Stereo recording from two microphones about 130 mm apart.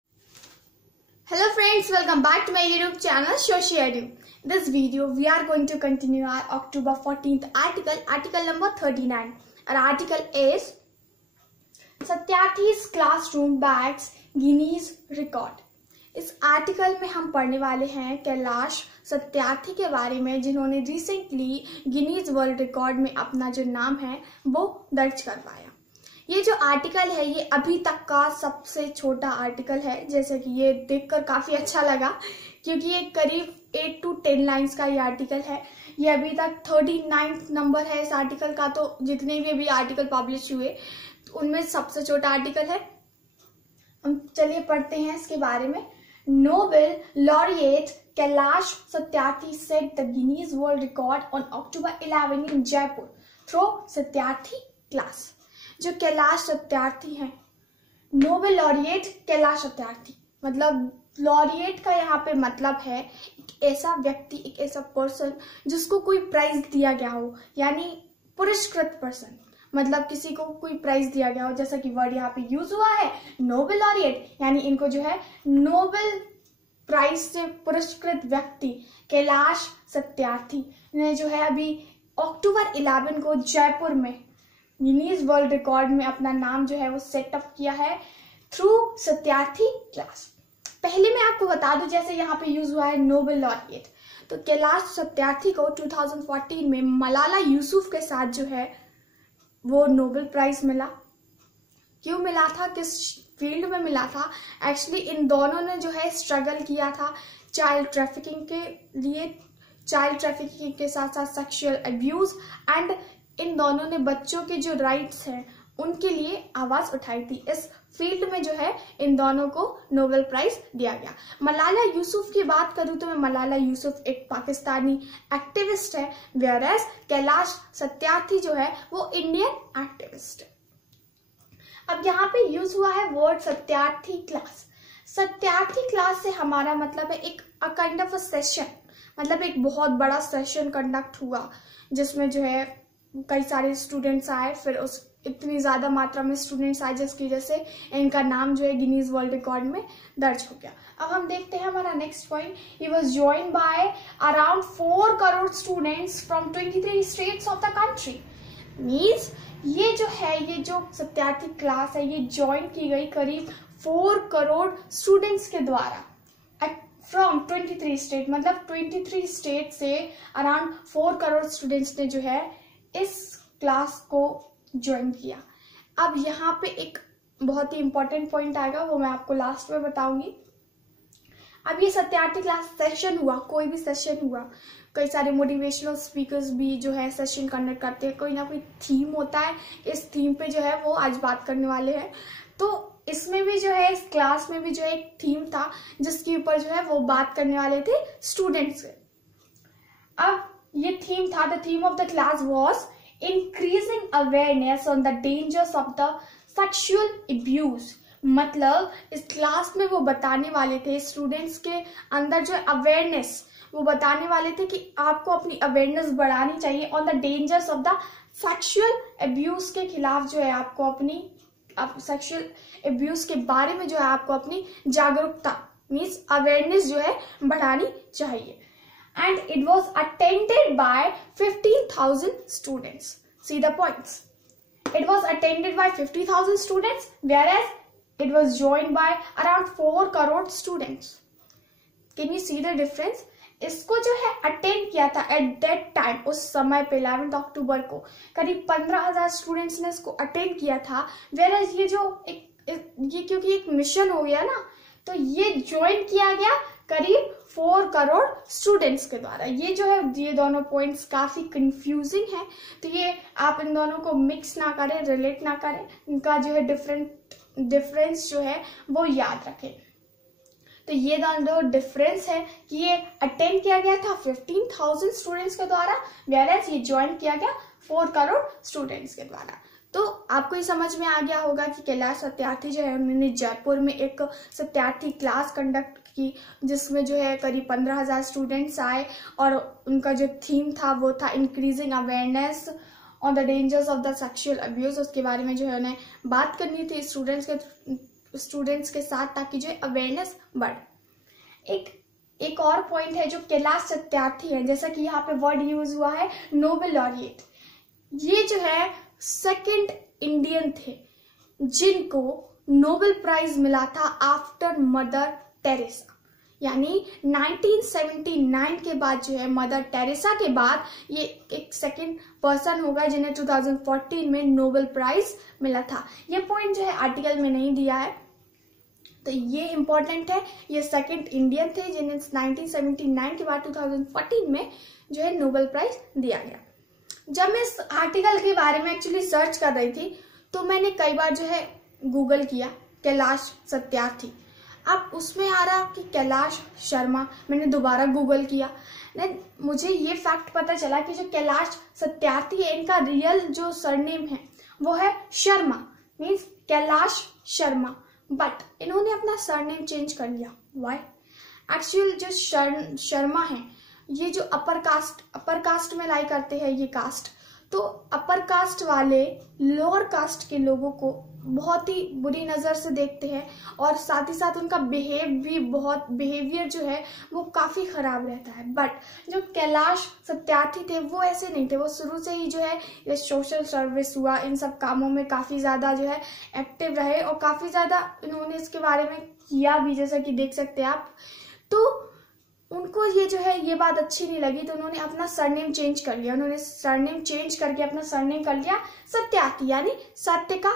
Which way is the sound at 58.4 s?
30° right (ahead or behind).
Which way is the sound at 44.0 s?
25° right (ahead or behind).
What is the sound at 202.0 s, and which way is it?
A woman's voice, 30° right (ahead or behind).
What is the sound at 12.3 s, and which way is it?
A woman's voice, 35° right (ahead or behind).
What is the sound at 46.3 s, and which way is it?
A woman's voice, 20° right (ahead or behind).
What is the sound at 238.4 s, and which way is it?
A woman's voice, 25° right (ahead or behind).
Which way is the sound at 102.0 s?
25° right (ahead or behind).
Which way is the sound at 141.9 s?
30° right (ahead or behind).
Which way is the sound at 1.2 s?
25° right (ahead or behind).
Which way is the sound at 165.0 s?
25° right (ahead or behind).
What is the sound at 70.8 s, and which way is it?
A woman's voice, 30° right (ahead or behind).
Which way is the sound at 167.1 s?
25° right (ahead or behind).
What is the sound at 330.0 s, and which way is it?
A child's voice, 30° right (ahead or behind).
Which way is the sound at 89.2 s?
25° right (ahead or behind).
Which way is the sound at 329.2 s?
25° right (ahead or behind).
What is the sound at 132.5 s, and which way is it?
A woman's voice, 25° right (ahead or behind).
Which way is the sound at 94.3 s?
35° right (ahead or behind).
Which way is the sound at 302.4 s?
25° right (ahead or behind).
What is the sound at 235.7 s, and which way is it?
A woman's voice, 30° right (ahead or behind).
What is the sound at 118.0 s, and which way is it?
A woman's voice, 30° right (ahead or behind).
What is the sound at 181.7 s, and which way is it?
A woman's voice, 30° right (ahead or behind).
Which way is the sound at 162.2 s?
25° right (ahead or behind).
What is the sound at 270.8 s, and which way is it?
A woman's voice, 25° right (ahead or behind).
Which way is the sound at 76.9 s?
30° right (ahead or behind).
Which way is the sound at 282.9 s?
25° right (ahead or behind).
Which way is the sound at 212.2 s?
30° right (ahead or behind).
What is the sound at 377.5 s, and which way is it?
A woman's voice, 30° right (ahead or behind).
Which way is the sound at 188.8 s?
25° right (ahead or behind).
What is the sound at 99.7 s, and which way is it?
A woman's voice, 25° right (ahead or behind).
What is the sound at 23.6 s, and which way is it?
A woman's voice, 30° right (ahead or behind).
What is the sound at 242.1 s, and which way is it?
A woman's voice, 25° right (ahead or behind).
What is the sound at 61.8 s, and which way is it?
A child's voice, 25° right (ahead or behind).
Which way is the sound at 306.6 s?
25° right (ahead or behind).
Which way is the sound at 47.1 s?
25° right (ahead or behind).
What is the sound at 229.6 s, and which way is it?
A woman's voice, 25° right (ahead or behind).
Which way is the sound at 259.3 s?
30° right (ahead or behind).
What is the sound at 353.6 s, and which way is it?
A woman's voice, 30° right (ahead or behind).